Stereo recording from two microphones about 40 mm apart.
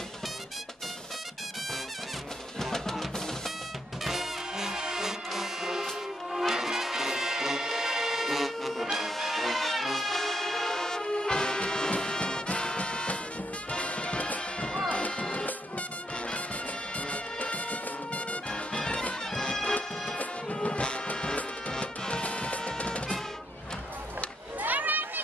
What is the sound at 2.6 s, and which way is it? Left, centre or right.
Music, centre.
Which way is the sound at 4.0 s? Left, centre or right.
Centre.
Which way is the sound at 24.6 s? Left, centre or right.
Right.